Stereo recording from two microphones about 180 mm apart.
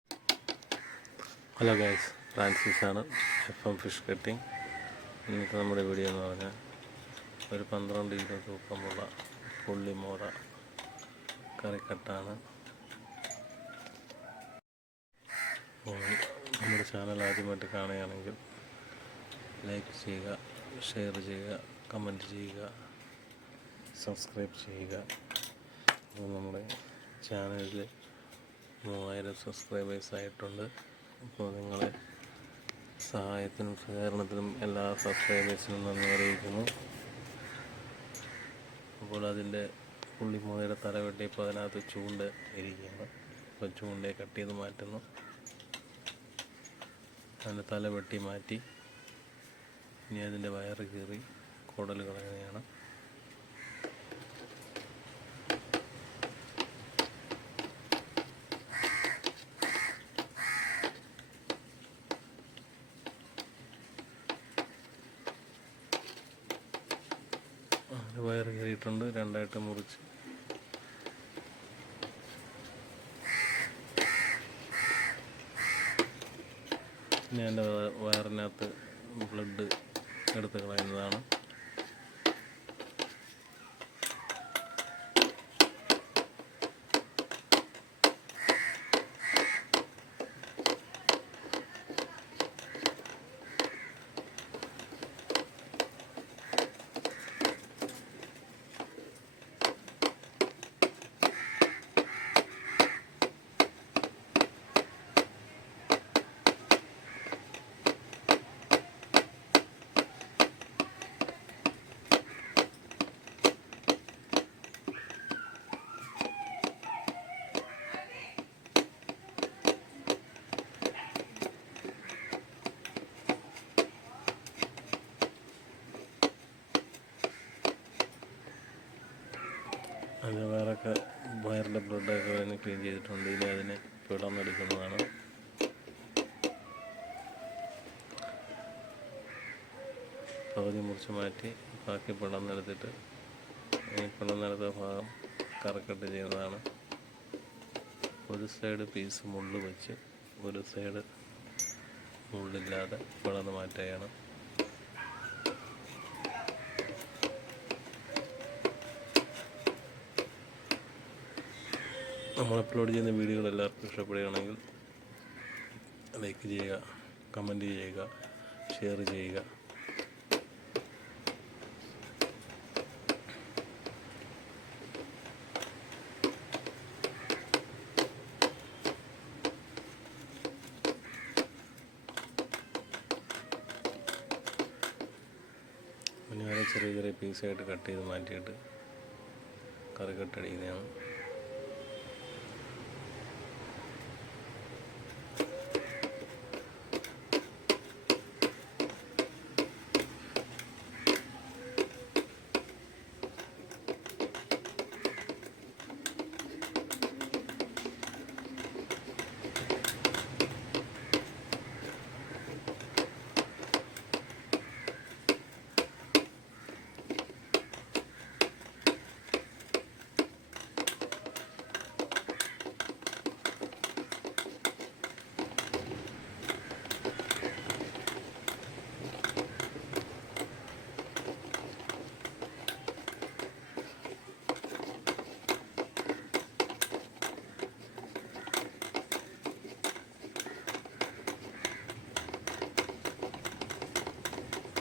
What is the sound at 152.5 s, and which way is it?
Speech, centre (ahead or behind).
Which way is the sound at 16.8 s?
5° right (ahead or behind).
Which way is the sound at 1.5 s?
5° right (ahead or behind).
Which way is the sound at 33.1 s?
Centre (ahead or behind).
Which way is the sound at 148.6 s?
5° right (ahead or behind).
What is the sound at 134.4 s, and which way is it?
Speech, centre (ahead or behind).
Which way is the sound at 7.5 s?
Centre (ahead or behind).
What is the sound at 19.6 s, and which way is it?
Speech, centre (ahead or behind).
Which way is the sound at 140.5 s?
Centre (ahead or behind).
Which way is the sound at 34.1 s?
5° right (ahead or behind).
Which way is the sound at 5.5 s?
Centre (ahead or behind).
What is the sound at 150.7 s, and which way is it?
Speech, 10° right (ahead or behind).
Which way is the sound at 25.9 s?
65° right (ahead or behind).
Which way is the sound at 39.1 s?
5° right (ahead or behind).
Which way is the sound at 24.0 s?
25° right (ahead or behind).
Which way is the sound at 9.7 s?
5° right (ahead or behind).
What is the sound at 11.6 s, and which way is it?
Speech, 5° right (ahead or behind).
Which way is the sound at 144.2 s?
5° right (ahead or behind).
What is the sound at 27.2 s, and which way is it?
Speech, 20° right (ahead or behind).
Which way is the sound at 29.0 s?
Centre (ahead or behind).